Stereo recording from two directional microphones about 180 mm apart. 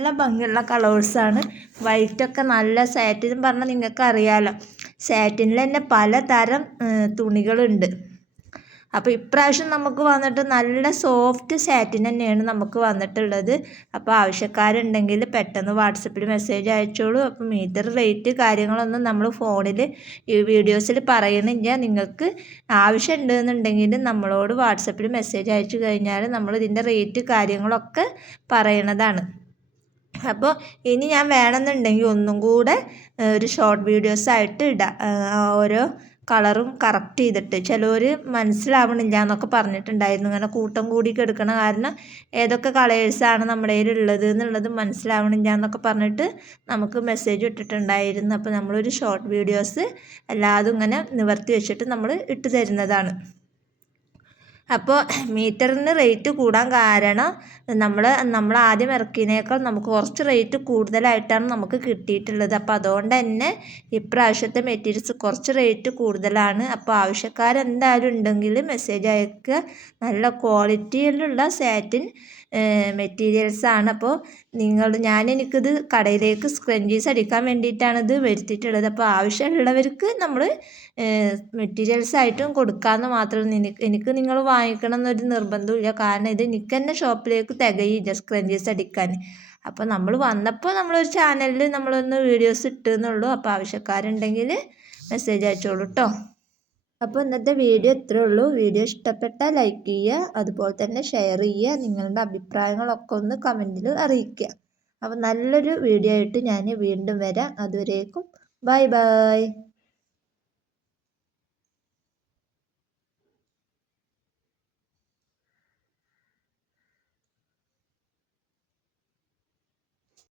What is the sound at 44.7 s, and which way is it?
A woman's voice, 5° left (ahead or behind).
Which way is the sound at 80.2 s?
20° right (ahead or behind).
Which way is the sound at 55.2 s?
15° right (ahead or behind).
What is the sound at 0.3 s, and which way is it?
A woman's voice, 15° right (ahead or behind).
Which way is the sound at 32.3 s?
Centre (ahead or behind).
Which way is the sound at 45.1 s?
15° right (ahead or behind).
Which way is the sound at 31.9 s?
15° right (ahead or behind).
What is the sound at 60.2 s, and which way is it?
A woman's voice, 15° right (ahead or behind).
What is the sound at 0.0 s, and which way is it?
A woman's voice, 30° right (ahead or behind).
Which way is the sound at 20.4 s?
15° right (ahead or behind).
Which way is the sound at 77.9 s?
20° right (ahead or behind).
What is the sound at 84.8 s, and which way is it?
A woman's voice, 15° right (ahead or behind).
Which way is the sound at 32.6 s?
15° right (ahead or behind).